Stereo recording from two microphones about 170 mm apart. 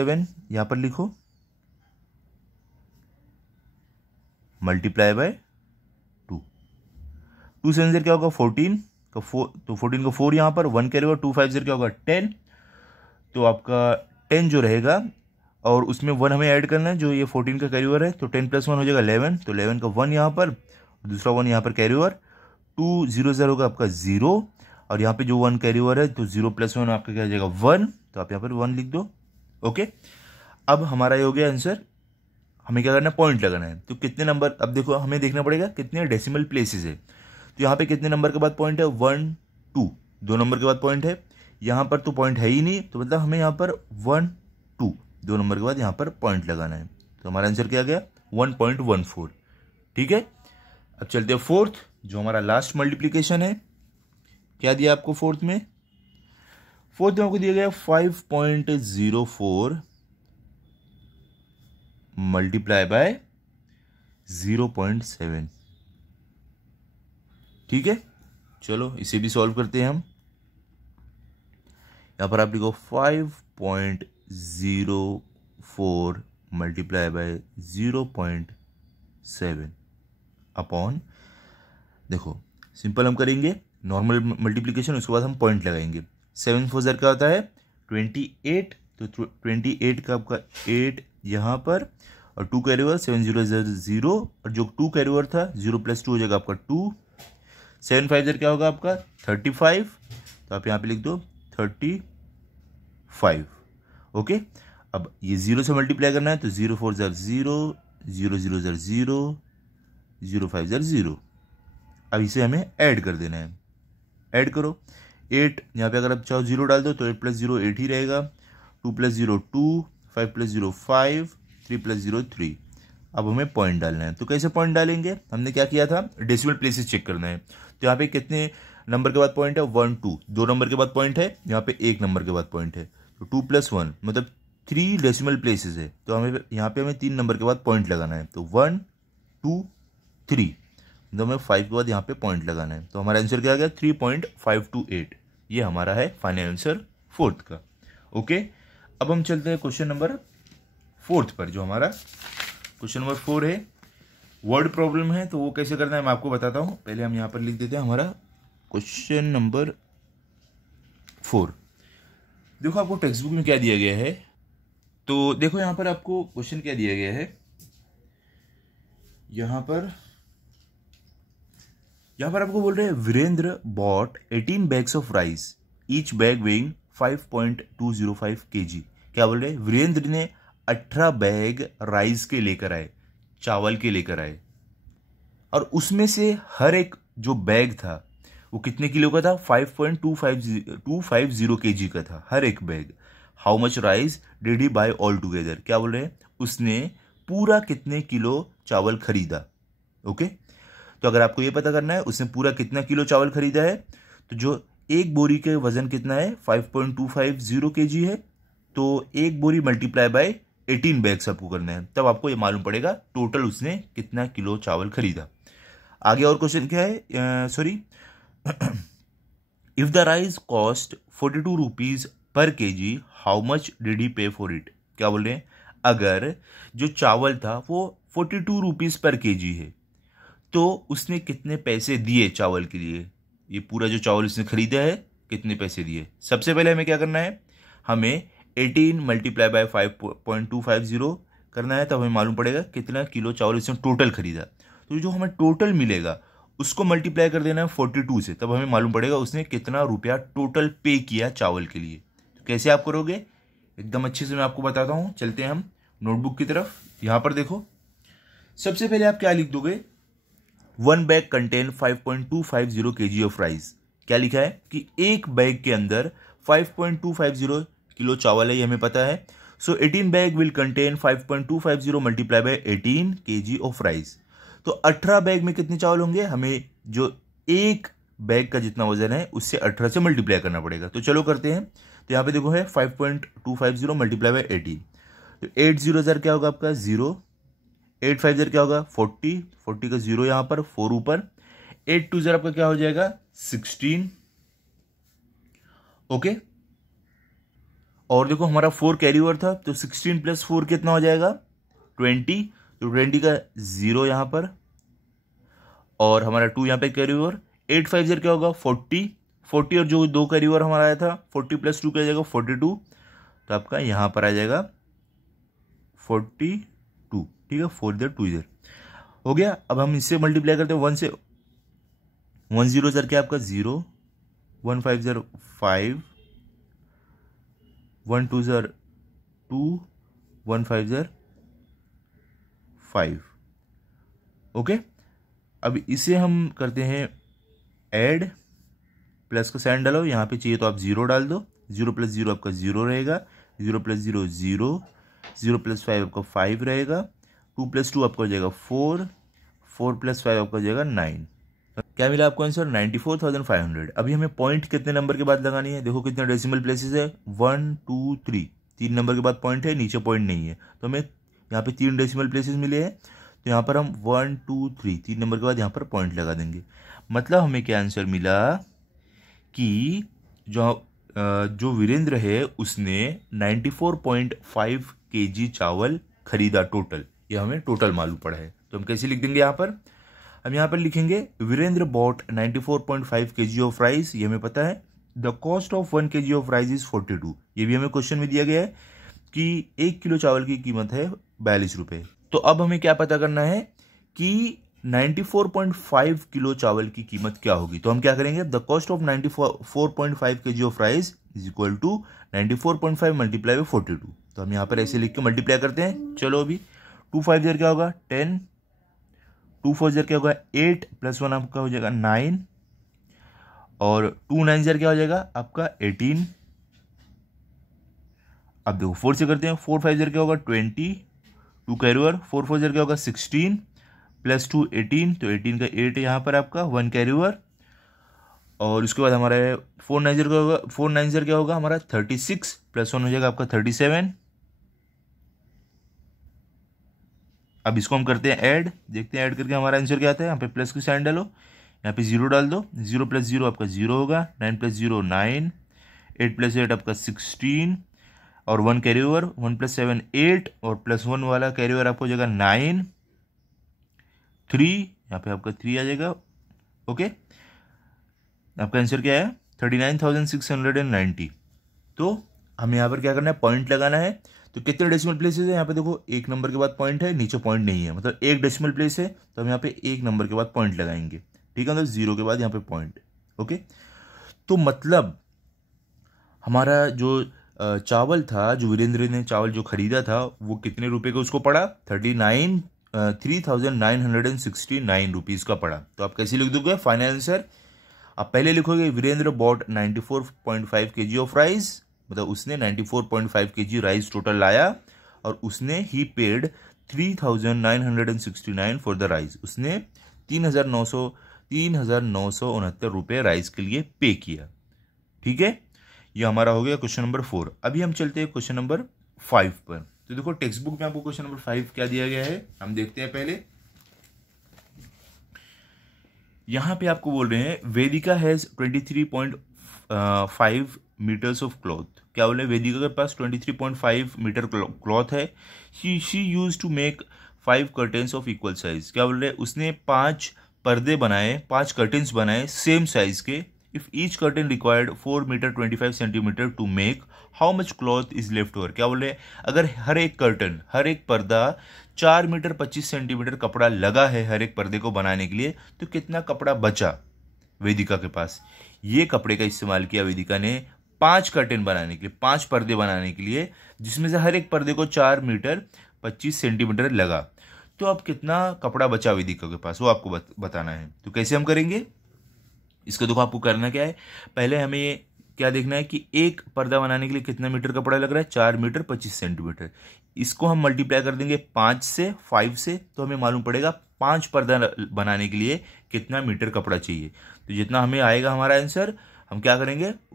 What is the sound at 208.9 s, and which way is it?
Speech, 15° right (ahead or behind).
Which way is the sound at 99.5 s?
15° right (ahead or behind).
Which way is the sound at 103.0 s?
15° right (ahead or behind).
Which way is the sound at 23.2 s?
15° right (ahead or behind).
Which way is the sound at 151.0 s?
Centre (ahead or behind).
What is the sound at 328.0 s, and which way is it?
Speech, 15° right (ahead or behind).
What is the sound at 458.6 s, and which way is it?
Speech, 5° right (ahead or behind).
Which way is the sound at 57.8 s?
20° right (ahead or behind).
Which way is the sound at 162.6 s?
15° right (ahead or behind).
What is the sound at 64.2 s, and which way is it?
Speech, 5° right (ahead or behind).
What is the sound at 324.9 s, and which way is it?
Speech, 15° right (ahead or behind).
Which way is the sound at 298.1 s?
15° right (ahead or behind).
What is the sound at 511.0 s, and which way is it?
Speech, centre (ahead or behind).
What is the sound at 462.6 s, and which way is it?
Speech, 20° right (ahead or behind).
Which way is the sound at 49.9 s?
15° right (ahead or behind).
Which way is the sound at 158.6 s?
50° right (ahead or behind).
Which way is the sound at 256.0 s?
10° right (ahead or behind).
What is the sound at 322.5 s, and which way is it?
Speech, 15° right (ahead or behind).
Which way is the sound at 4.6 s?
15° right (ahead or behind).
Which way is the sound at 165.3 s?
15° left (ahead or behind).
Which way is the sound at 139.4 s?
20° right (ahead or behind).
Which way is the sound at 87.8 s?
Centre (ahead or behind).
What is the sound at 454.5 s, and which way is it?
Speech, 10° right (ahead or behind).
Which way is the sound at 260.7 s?
15° right (ahead or behind).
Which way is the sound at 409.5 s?
15° right (ahead or behind).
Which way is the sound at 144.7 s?
5° left (ahead or behind).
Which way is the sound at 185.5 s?
30° right (ahead or behind).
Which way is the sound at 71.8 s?
20° right (ahead or behind).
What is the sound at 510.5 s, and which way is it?
Speech, 15° right (ahead or behind).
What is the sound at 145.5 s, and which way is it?
Speech, 15° right (ahead or behind).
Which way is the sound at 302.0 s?
10° right (ahead or behind).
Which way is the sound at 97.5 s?
20° right (ahead or behind).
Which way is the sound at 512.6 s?
10° right (ahead or behind).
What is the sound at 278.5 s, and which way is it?
Speech, 15° right (ahead or behind).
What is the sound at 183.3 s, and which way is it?
Speech, 5° right (ahead or behind).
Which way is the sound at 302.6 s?
20° right (ahead or behind).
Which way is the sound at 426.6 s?
Centre (ahead or behind).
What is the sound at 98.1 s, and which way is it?
Speech, centre (ahead or behind).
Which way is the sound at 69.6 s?
20° right (ahead or behind).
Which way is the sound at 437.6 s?
5° right (ahead or behind).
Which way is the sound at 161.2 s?
50° right (ahead or behind).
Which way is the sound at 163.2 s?
35° right (ahead or behind).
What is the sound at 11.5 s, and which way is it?
Speech, 5° left (ahead or behind).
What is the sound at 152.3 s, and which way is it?
Speech, 5° right (ahead or behind).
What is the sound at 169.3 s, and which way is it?
Speech, 25° right (ahead or behind).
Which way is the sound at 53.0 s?
25° right (ahead or behind).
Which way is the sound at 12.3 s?
15° left (ahead or behind).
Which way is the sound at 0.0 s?
15° right (ahead or behind).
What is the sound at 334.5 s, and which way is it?
Speech, centre (ahead or behind).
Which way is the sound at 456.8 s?
Centre (ahead or behind).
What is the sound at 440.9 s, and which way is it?
Speech, 5° right (ahead or behind).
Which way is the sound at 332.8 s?
15° right (ahead or behind).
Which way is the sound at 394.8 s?
15° right (ahead or behind).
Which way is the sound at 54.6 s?
35° right (ahead or behind).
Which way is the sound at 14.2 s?
15° right (ahead or behind).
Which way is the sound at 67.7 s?
20° right (ahead or behind).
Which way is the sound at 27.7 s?
15° right (ahead or behind).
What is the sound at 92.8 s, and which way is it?
Speech, 15° right (ahead or behind).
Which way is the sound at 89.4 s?
15° right (ahead or behind).